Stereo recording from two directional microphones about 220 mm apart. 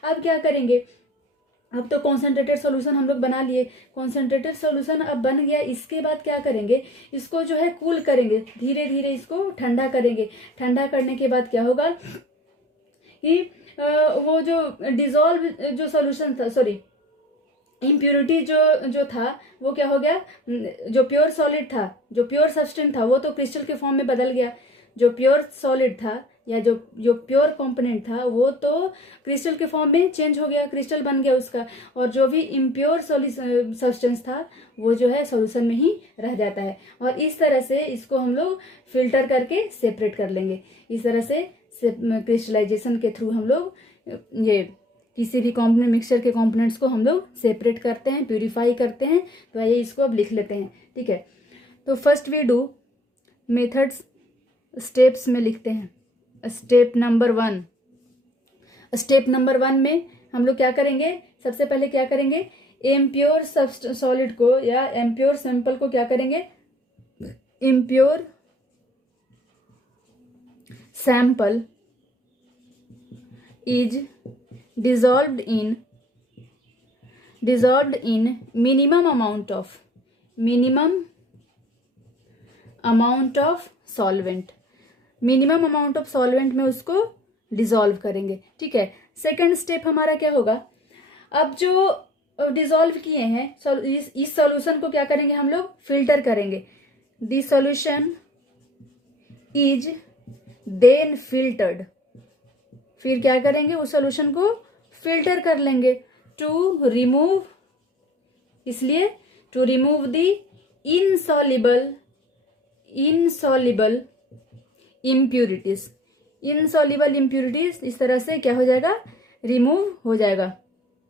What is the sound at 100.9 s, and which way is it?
Speech, 15° left (ahead or behind).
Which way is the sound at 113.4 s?
30° left (ahead or behind).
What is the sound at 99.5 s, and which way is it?
A woman's voice, 15° left (ahead or behind).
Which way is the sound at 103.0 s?
15° left (ahead or behind).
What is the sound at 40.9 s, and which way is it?
A woman's voice, 25° left (ahead or behind).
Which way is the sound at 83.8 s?
20° left (ahead or behind).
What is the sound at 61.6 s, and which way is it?
A woman's voice, 20° left (ahead or behind).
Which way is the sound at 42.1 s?
25° left (ahead or behind).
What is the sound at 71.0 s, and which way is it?
A woman's voice, 15° left (ahead or behind).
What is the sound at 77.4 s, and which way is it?
Speech, 15° left (ahead or behind).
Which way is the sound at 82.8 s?
30° left (ahead or behind).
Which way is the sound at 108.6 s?
25° left (ahead or behind).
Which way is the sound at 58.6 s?
15° left (ahead or behind).